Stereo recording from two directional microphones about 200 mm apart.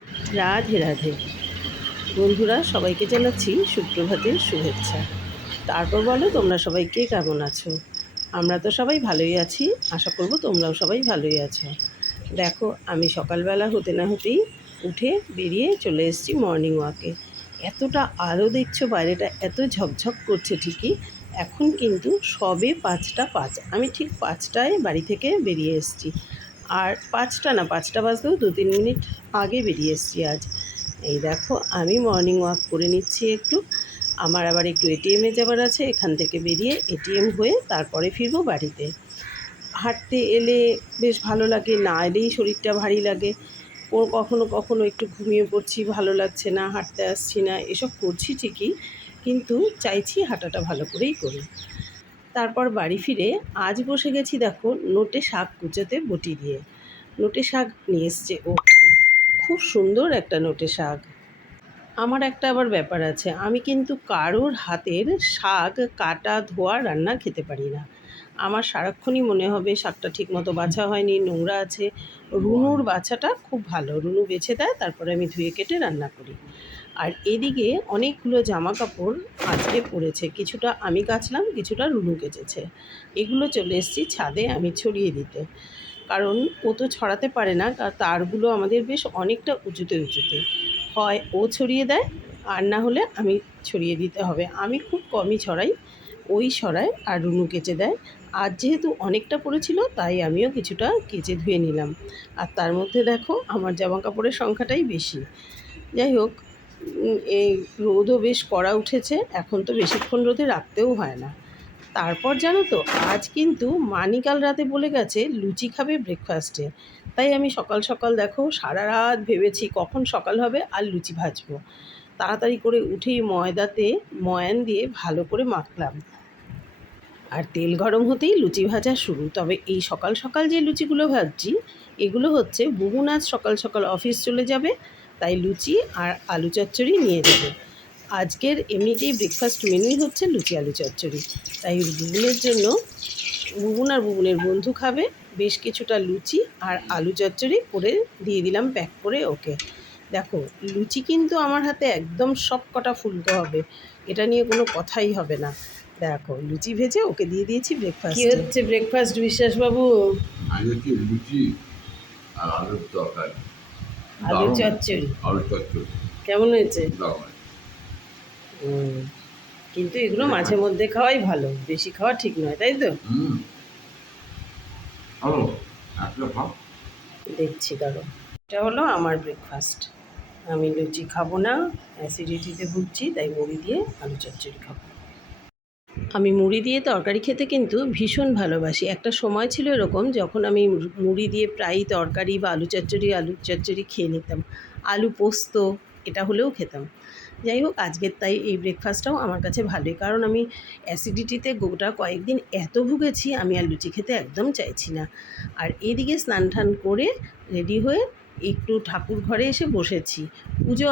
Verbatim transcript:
রাধে রাধে বন্ধুরা, সবাইকে জানাচ্ছি সুপ্রভাতের শুভেচ্ছা। তারপর বলো তোমরা সবাই কে কেমন আছো? আমরা তো সবাই ভালোই আছি, আশা করব তোমরাও সবাই ভালোই আছো। দেখো, আমি সকালবেলা হতে না হতেই উঠে বেরিয়ে চলে এসেছি মর্নিং ওয়াকে। এতটা আলো দেখছো, বাইরেটা এত ঝকঝক করছে ঠিকই। এখন কিন্তু সবে পাঁচটা পাঁচ, আমি ঠিক পাঁচটায় বাড়ি থেকে বেরিয়ে এসেছি। আর পাঁচটা না, পাঁচটা বাজতেও দু তিন মিনিট আগে বেরিয়ে এসেছি আজ। এই দেখো, আমি মর্নিং ওয়াক করে নিচ্ছি একটু। আমার আবার একটু এটিএমে যাবার আছে, এখান থেকে বেরিয়ে এটিএম হয়ে তারপরে ফিরবো বাড়িতে। হাঁটতে এলে বেশ ভালো লাগে, না এলেই শরীরটা ভারী লাগে। ও কখনো কখনো একটু ঘুমিয়ে পড়ছি, ভালো লাগছে না, হাঁটতে আসছি না, এসব করছি ঠিকই, কিন্তু চাইছি হাঁটাটা ভালো করেই করি। তারপর বাড়ি ফিরে আজ বসে গেছি দেখো নোটে শাক কুচোতে বটি দিয়ে। নোটে শাক নিয়ে এসছে ও কাল, খুব সুন্দর একটা নোটে শাক। আমার একটা আবার ব্যাপার আছে, আমি কিন্তু কারোর হাতের শাক কাটা ধোয়া রান্না খেতে পারি না। আমার সারাক্ষণই মনে হবে শাকটা ঠিকমতো বাছা হয়নি, নোংরা আছে। রুনুর বাছাটা খুব ভালো, রুনু বেছে দেয়, তারপরে আমি ধুয়ে কেটে রান্না করি। আর এদিকে অনেকগুলো জামা কাপড় আজকে পড়েছে, কিছুটা আমি কাচলাম, কিছুটা রুনু কেচেছে। এগুলো চলে এসেছি ছাদে আমি ছড়িয়ে দিতে, কারণ ও তো ছড়াতে পারে না, কারণ তারগুলো আমাদের বেশ অনেকটা উঁচুতে উঁচুতে। হয় ও ছড়িয়ে দেয়, আর না হলে আমি ছড়িয়ে দিতে হবে। আমি খুব কমই ছড়াই, ওই ছড়ায় আর রুনু কেচে দেয়। আজ যেহেতু অনেকটা পড়েছিল তাই আমিও কিছুটা কেচে ধুয়ে নিলাম। আর তার মধ্যে দেখো আমার জামা কাপড়ের সংখ্যাটাই বেশি। যাই হোক, এই রোদও বেশ কড়া উঠেছে, এখন তো বেশিক্ষণ রোদে রাখতেও হয় না। তারপর জানো তো, আজ কিন্তু মানি কাল রাতে বলে গেছে লুচি খাবে ব্রেকফাস্টে। তাই আমি সকাল সকাল দেখো সারা রাত ভেবেছি কখন সকাল হবে আর লুচি ভাজবো। তাড়াতাড়ি করে উঠেই ময়দাতে ময়ান দিয়ে ভালো করে মাখলাম, আর তেল গরম হতেই লুচি ভাজা শুরু। তবে এই সকাল সকাল যে লুচিগুলো ভাজছি, এগুলো হচ্ছে বুবুন আজ সকাল সকাল অফিস চলে যাবে, তাই লুচি আর আলু চচ্চড়ি নিয়ে যাবে। আজকের এমনিতেই ব্রেকফাস্ট মেনুই হচ্ছে লুচি আলু চচ্চড়ি। তাই বুবুনের জন্য, বুবুন আর বুবুনের বন্ধু খাবে, বেশ কিছুটা লুচি আর আলু চচ্চড়ি করে দিয়ে দিলাম প্যাক করে ওকে। দেখো, লুচি কিন্তু আমার হাতে একদম সব কটা ফুলকো হবে, এটা নিয়ে কোনো কথাই হবে না। দেখো, লুচি ভেজে ওকে দিয়ে দিয়েছি ব্রেকফাস্ট। কি হচ্ছে ব্রেকফাস্ট বিশ্বাসবাবু? আজকে লুচি আর আলুর তরকারি, আলু চচ্চড়ি। আলু চচ্চড়ি কেমন হয়েছে? হুম, কিন্তু এগুলো মাঝে মধ্যে খাওয়াই ভালো, বেশি খাওয়া ঠিক নয়, তাই তো? দেখছি দাঁড়ো, এটা হলো আমার ব্রেকফাস্ট। আমি লুচি খাবো না, অ্যাসিডিটিতে ভুগছি, তাই মুড়ি দিয়ে আলু চচ্চড়ি খাবো। আমি মুড়ি দিয়ে তরকারি খেতে কিন্তু ভীষণ ভালোবাসি। একটা সময় ছিল এরকম, যখন আমি মুড়ি দিয়ে প্রায়ই তরকারি বা আলু চচ্চড়ি আলু চচ্চড়ি খেয়ে নিতাম। আলু পোস্ত এটা হলেও খেতাম। যাই হোক, আজকের তাই এই ব্রেকফাস্টটাও আমার কাছে ভালোই, কারণ আমি অ্যাসিডিটিতে গোটা কয়েকদিন এত ভুগেছি, আমি আর লুচি খেতে একদম চাইছি না। আর এদিকে স্নান টান করে রেডি হয়ে একটু ঠাকুর ঘরে এসে বসেছি। পুজো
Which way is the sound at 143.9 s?
Centre (ahead or behind).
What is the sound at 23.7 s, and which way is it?
Speech, 15° right (ahead or behind).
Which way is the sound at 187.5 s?
Centre (ahead or behind).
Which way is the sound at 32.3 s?
15° right (ahead or behind).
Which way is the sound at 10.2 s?
20° right (ahead or behind).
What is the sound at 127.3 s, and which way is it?
Speech, centre (ahead or behind).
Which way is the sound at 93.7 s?
5° right (ahead or behind).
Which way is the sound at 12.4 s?
15° right (ahead or behind).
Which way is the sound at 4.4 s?
15° right (ahead or behind).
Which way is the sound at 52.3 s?
10° right (ahead or behind).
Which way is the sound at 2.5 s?
15° right (ahead or behind).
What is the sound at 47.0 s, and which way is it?
A woman's voice, 10° right (ahead or behind).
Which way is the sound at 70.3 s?
10° right (ahead or behind).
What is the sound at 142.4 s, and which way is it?
Speech, 5° right (ahead or behind).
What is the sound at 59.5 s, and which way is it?
A woman's voice, 15° right (ahead or behind).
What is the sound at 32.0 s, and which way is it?
Cricket, 20° right (ahead or behind).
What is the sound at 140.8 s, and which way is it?
Speech, centre (ahead or behind).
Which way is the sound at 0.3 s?
10° right (ahead or behind).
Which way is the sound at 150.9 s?
Centre (ahead or behind).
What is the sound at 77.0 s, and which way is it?
A woman's voice, 5° right (ahead or behind).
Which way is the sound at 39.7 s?
15° right (ahead or behind).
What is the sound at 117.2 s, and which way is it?
Speech, centre (ahead or behind).